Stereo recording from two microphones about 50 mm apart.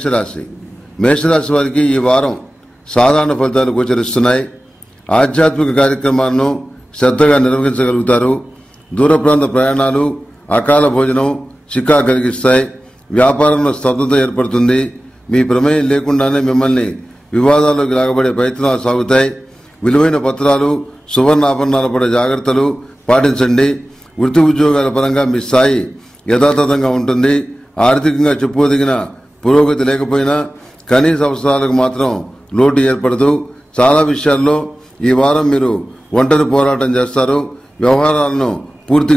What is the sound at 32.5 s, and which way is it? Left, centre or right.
A man's voice, centre.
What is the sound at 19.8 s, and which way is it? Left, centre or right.
A man's voice, centre.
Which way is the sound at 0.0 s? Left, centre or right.
Left.